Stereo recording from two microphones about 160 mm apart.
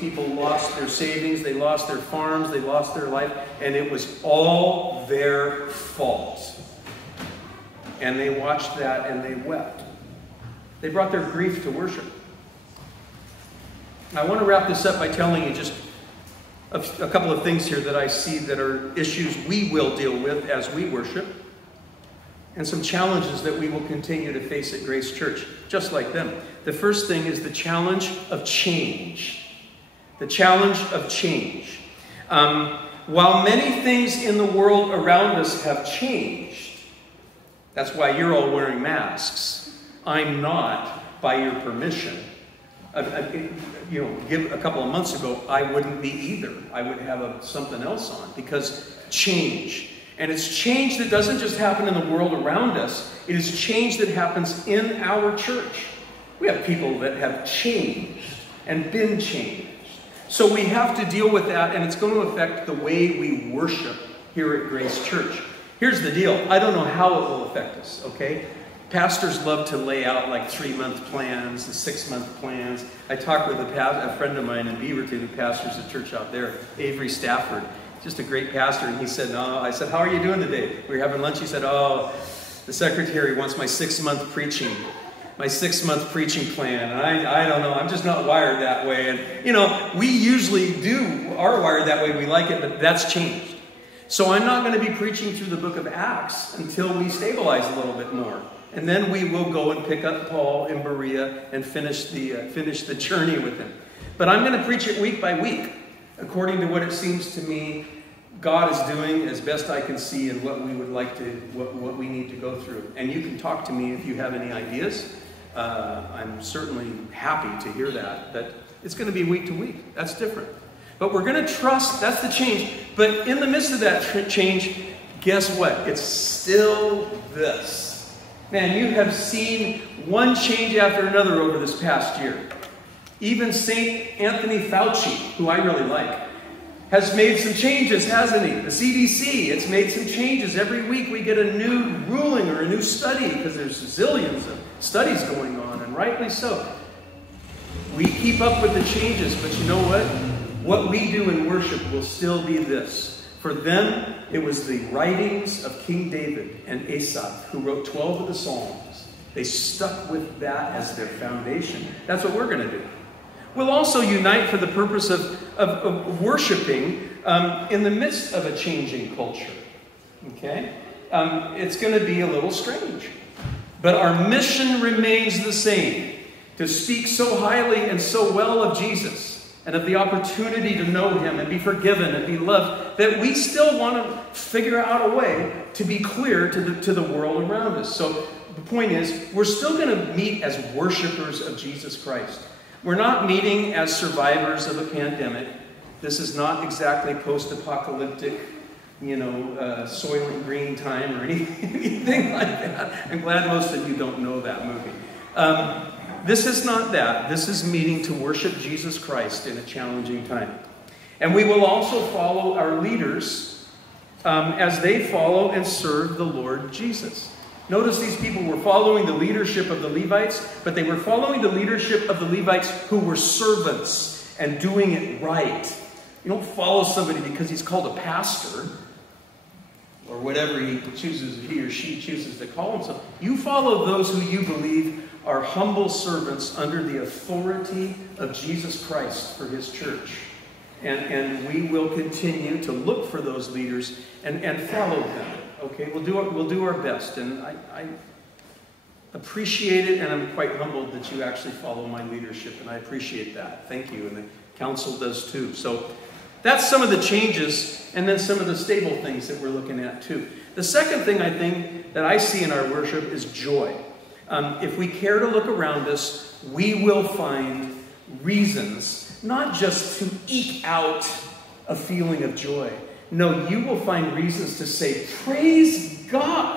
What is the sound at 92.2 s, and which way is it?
A man's voice, centre (ahead or behind).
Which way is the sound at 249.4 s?
5° left (ahead or behind).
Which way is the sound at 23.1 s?
Centre (ahead or behind).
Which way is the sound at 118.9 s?
Centre (ahead or behind).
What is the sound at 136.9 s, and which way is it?
A man's voice, 5° left (ahead or behind).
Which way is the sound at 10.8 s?
5° left (ahead or behind).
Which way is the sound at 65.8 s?
Centre (ahead or behind).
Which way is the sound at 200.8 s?
Centre (ahead or behind).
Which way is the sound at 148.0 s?
10° left (ahead or behind).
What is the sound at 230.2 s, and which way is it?
Speech, centre (ahead or behind).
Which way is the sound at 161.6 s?
10° left (ahead or behind).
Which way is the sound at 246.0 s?
5° left (ahead or behind).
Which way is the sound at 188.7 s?
Centre (ahead or behind).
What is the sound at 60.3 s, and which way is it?
A man's voice, 5° left (ahead or behind).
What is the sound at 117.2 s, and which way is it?
Speech, centre (ahead or behind).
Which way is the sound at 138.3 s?
10° left (ahead or behind).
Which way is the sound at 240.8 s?
10° left (ahead or behind).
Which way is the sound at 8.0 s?
Centre (ahead or behind).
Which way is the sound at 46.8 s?
5° right (ahead or behind).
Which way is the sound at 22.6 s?
Centre (ahead or behind).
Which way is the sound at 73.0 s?
Centre (ahead or behind).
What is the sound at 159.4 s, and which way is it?
Speech, 5° left (ahead or behind).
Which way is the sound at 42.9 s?
5° left (ahead or behind).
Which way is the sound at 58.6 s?
10° left (ahead or behind).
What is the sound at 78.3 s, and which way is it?
A man's voice, 5° left (ahead or behind).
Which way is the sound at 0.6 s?
10° left (ahead or behind).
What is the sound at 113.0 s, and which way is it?
A man's voice, centre (ahead or behind).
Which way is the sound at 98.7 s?
Centre (ahead or behind).